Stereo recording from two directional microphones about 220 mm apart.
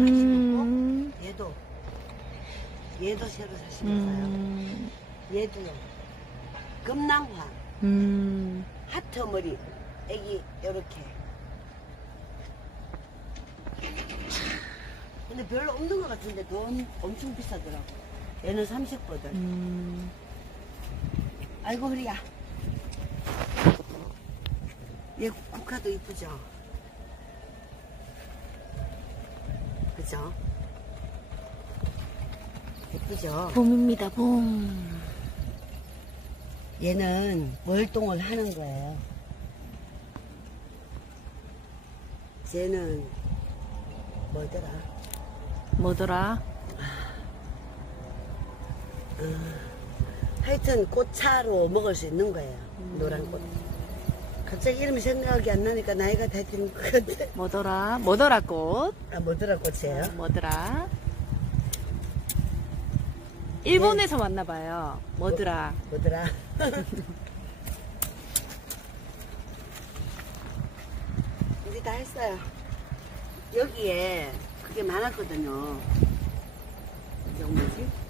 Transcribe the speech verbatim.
음. 얘도 얘도 새로 사시면서요. 음. 얘도요. 금낭화. 음. 하트 머리. 애기 요렇게. 근데 별로 없는 것 같은데 돈 엄청 비싸더라고. 얘는 삼십거든. 음. 아이고 허리야. 얘 국화도 이쁘죠? 그죠? 예쁘죠? 봄입니다, 봄. 얘는 월동을 하는 거예요. 쟤는 뭐더라? 뭐더라? 어, 하여튼 꽃차로 먹을 수 있는 거예요. 음. 노란 꽃. 갑자기 이름이 생각이 안 나니까 나이가 다 드는 것 같아. 뭐더라? 뭐더라 꽃? 아, 뭐더라 꽃이에요? 어, 뭐더라? 일본에서 네. 왔나봐요. 뭐더라? 뭐, 뭐더라? 이제 다 했어요. 여기에 그게 많았거든요. 이게 뭐지?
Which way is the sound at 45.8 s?
5° left (ahead or behind).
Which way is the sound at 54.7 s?
55° left (ahead or behind).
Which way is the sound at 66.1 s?
55° left (ahead or behind).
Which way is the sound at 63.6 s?
5° left (ahead or behind).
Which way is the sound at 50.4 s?
55° left (ahead or behind).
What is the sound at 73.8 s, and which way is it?
Speech, centre (ahead or behind).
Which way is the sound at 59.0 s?
60° left (ahead or behind).